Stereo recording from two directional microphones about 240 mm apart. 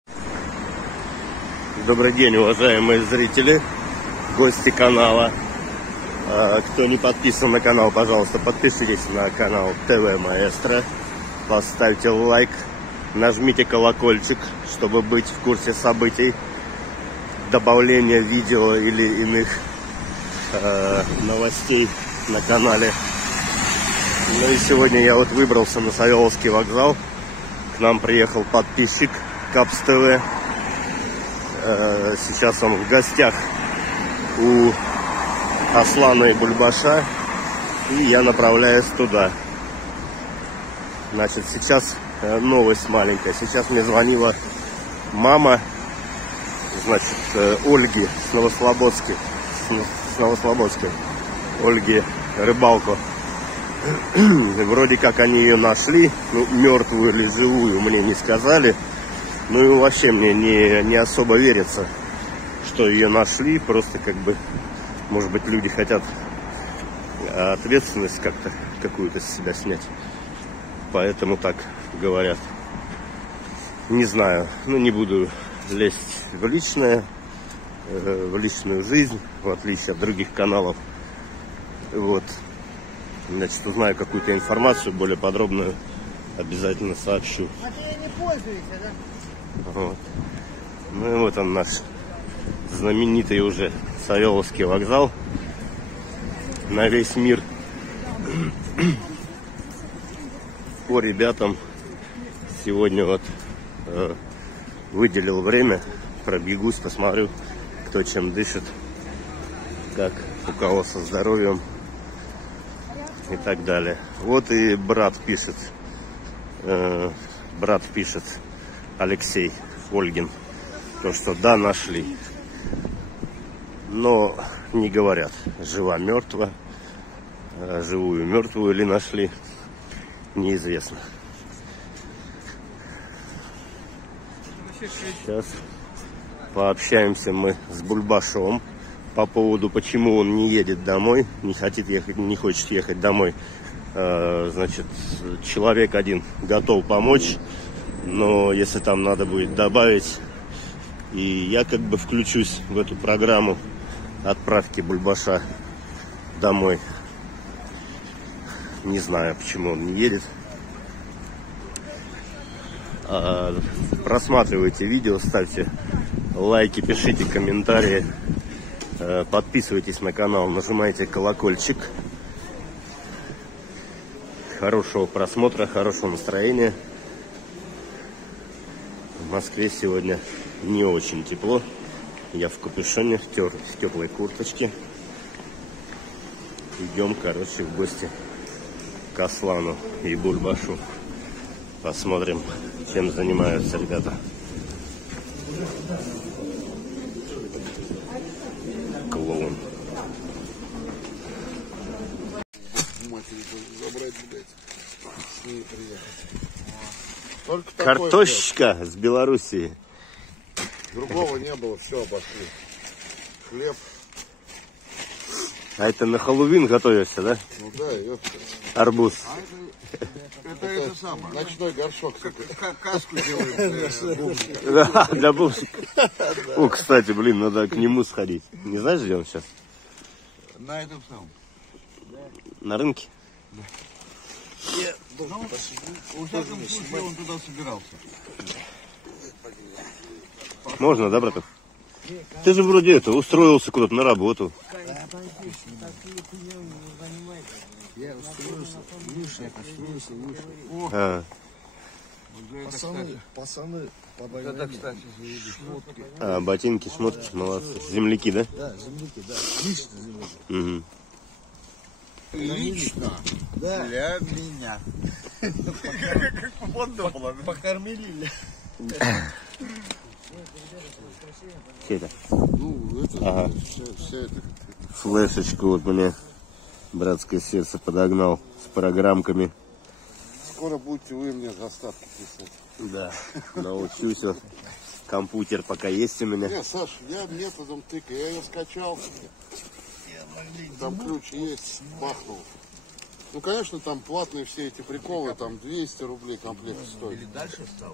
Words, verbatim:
Добрый день, уважаемые зрители, гости канала. Кто не подписан на канал, пожалуйста, подпишитесь на канал ТВ Маэстро, поставьте лайк, нажмите колокольчик, чтобы быть в курсе событий, добавления видео или иных э, новостей на канале. Ну и сегодня я вот выбрался на Савеловский вокзал. К нам приехал подписчик Капс ТВ. Э, сейчас он в гостях у Аслана и Бульбаша, и я направляюсь туда. Значит, сейчас э, новость маленькая. Сейчас мне звонила мама, значит, э, Ольги с Новослободски, с, с Новослободска, Ольги Рыбалко. Вроде как они ее нашли, ну, мертвую или живую, мне не сказали. Ну и вообще мне не, не особо верится, что ее нашли. Просто как бы, может быть, люди хотят ответственность как-то какую-то с себя снять. Поэтому так говорят. Не знаю. Ну, не буду лезть в личное, в личную жизнь, в отличие от других каналов. Вот. Значит, узнаю какую-то информацию более подробную, обязательно сообщу. А ты не пользуешься, да? Вот. Ну и вот он, наш знаменитый уже Савеловский вокзал на весь мир. По ребятам сегодня вот э, выделил время, пробегусь, посмотрю, кто чем дышит, как у кого со здоровьем и так далее. Вот и брат пишет, э, брат пишет, Алексей Ольгин, то, что да, нашли, но не говорят, жива, мертва, живую, мертвую ли нашли, неизвестно. Сейчас пообщаемся мы с Бульбашом по поводу, почему он не едет домой, не хочет ехать, не хочет ехать домой. Значит, человек один готов помочь, но если там надо будет добавить, и я как бы включусь в эту программу отправки Бульбаша домой. Не знаю, почему он не едет. А, просматривайте видео, ставьте лайки, пишите комментарии, подписывайтесь на канал, нажимайте колокольчик. Хорошего просмотра, хорошего настроения. В Москве сегодня не очень тепло. Я в капюшоне, в, тер, в теплой курточке. Идем, короче, в гости к Аслану и Бульбашу. Посмотрим, чем занимаются ребята. Клоун. Картошечка с Белоруссии. Другого не было, все, обошли. Хлеб. А это на Хэллоуин готовишься, да? Ну да, ёпта. Арбуз. А это, это, это, это самое. Ночной горшок. Как, как каску делают для, да, для бубника. О, кстати, блин, надо к нему сходить. Не знаешь, где он сейчас? На этом самом. На рынке? Да. Я должен ну, в всяком случае он туда собирался. Можно, да, браток? Ты же вроде это, устроился куда-то на работу. Я устроился, Миша, я устроился, Миша. А. Пацаны, пацаны, по шмотки. А, ботинки, шмотки, молодцы. Земляки, да? Да, земляки, да. Лично земляки. Угу. Лично да. Для меня. Покормили. Что это? Ну, это, ага. вся, вся это. Флешечку вот мне братское сердце подогнал с программками. Скоро будете вы мне заставки писать. Да, научусь. Вот. Компьютер пока есть у меня. Не, Саш, я методом тыка, я ее скачал. Там ключ есть, бахнул. Ну, конечно, там платные все эти приколы, там двести рублей комплект стоит. Или дальше стал?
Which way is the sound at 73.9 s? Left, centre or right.
Centre.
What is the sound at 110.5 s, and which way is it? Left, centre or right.
Speech, centre.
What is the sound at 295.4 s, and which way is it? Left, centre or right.
Speech, left.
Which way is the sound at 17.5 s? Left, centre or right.
Centre.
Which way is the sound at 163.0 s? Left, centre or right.
Centre.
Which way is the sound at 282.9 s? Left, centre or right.
Centre.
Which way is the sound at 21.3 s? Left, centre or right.
Right.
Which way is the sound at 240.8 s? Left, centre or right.
Centre.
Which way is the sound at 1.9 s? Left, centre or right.
Centre.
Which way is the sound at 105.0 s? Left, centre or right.
Centre.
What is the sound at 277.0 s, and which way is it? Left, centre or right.
Speech, left.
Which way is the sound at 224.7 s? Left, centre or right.
Centre.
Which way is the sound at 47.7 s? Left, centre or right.
Centre.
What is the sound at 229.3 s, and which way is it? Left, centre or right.
Speech, centre.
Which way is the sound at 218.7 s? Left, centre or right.
Centre.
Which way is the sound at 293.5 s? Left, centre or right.
Left.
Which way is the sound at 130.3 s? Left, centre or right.
Centre.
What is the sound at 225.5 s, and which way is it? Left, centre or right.
Speech, right.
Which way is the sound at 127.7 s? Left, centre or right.
Centre.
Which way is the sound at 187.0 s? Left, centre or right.
Centre.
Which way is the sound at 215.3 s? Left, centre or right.
Centre.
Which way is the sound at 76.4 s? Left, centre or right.
Centre.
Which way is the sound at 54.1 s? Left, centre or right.
Centre.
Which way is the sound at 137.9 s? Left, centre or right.
Centre.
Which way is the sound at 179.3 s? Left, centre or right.
Centre.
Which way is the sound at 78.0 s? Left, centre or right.
Centre.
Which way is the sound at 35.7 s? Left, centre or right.
Centre.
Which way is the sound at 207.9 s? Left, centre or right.
Centre.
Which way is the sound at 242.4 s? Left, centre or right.
Centre.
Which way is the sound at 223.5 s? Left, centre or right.
Right.